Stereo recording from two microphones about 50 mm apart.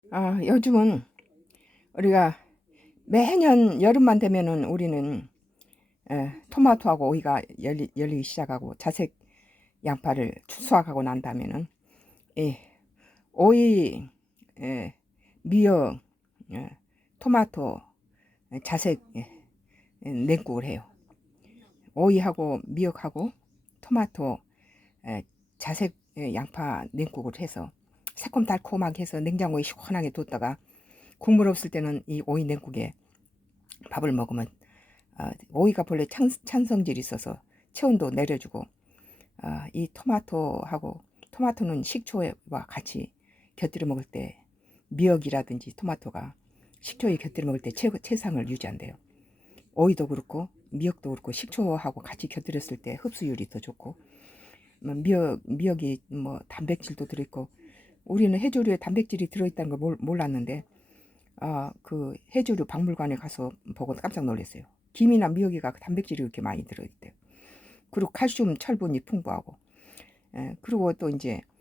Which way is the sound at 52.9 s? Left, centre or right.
Left.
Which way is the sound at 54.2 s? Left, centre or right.
Left.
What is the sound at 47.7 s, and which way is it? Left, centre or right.
Speech, left.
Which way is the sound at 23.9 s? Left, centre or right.
Left.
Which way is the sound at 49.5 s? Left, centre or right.
Left.